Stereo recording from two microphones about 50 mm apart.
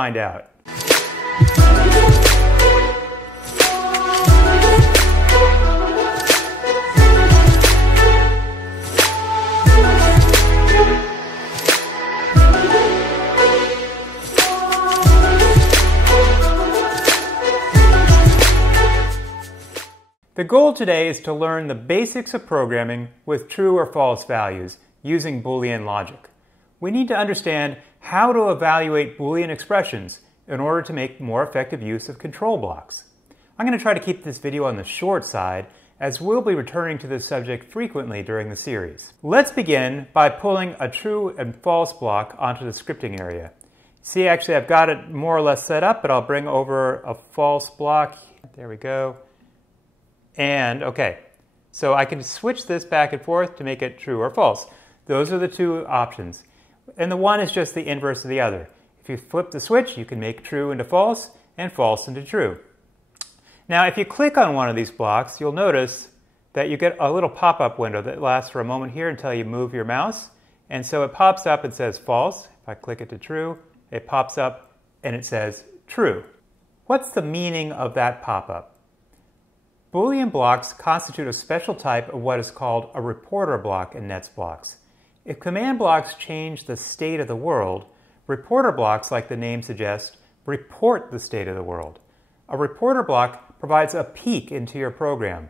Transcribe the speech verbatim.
Find out. The goal today is to learn the basics of programming with true or false values using Boolean logic. We need to understand how to evaluate Boolean expressions in order to make more effective use of control blocks. I'm going to try to keep this video on the short side, as we'll be returning to this subject frequently during the series. Let's begin by pulling a true and false block onto the scripting area. See, actually I've got it more or less set up, but I'll bring over a false block. There we go. And okay, so I can switch this back and forth to make it true or false. Those are the two options. And the one is just the inverse of the other. If you flip the switch, you can make true into false and false into true. Now, if you click on one of these blocks, you'll notice that you get a little pop-up window that lasts for a moment here until you move your mouse. And so it pops up and says false. If I click it to true, it pops up and it says true. What's the meaning of that pop-up? Boolean blocks constitute a special type of what is called a reporter block in NetsBlocks. If command blocks change the state of the world, reporter blocks, like the name suggests, report the state of the world. A reporter block provides a peek into your program.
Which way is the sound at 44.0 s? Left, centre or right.
Right.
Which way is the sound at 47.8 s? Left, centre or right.
Right.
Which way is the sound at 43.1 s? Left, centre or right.
Centre.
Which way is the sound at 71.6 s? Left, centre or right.
Right.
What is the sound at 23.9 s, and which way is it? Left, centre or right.
Speech, right.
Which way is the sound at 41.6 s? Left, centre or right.
Right.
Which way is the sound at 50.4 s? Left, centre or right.
Centre.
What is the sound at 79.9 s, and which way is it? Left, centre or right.
Speech, right.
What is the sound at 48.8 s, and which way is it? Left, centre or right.
Speech, centre.